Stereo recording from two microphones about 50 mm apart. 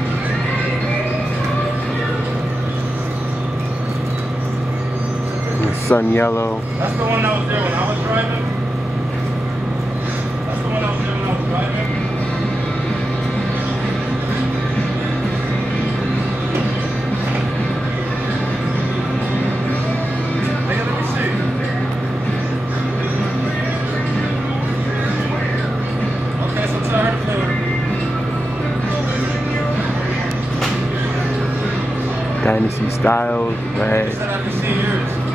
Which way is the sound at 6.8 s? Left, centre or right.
Right.